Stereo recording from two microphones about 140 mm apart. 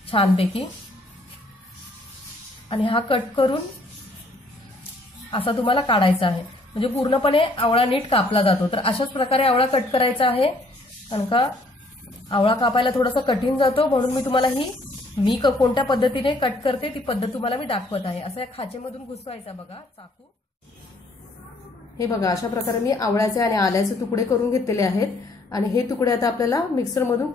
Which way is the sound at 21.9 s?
25° left (ahead or behind).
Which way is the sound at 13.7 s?
40° left (ahead or behind).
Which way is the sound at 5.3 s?
40° left (ahead or behind).